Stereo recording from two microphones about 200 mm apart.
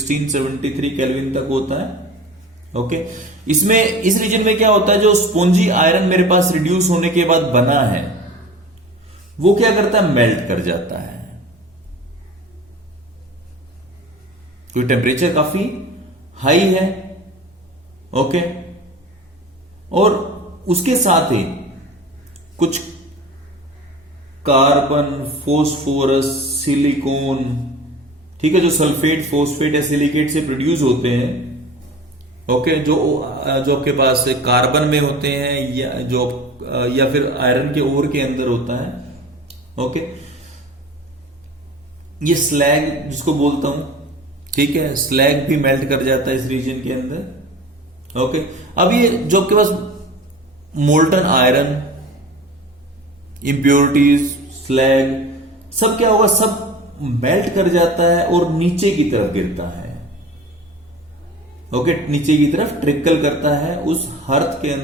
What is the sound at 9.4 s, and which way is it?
Speech, 30° right (ahead or behind).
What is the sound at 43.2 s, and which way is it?
A man's voice, 35° right (ahead or behind).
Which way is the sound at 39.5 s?
30° right (ahead or behind).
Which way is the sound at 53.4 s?
40° right (ahead or behind).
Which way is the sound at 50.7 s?
40° right (ahead or behind).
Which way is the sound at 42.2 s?
40° right (ahead or behind).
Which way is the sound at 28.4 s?
35° right (ahead or behind).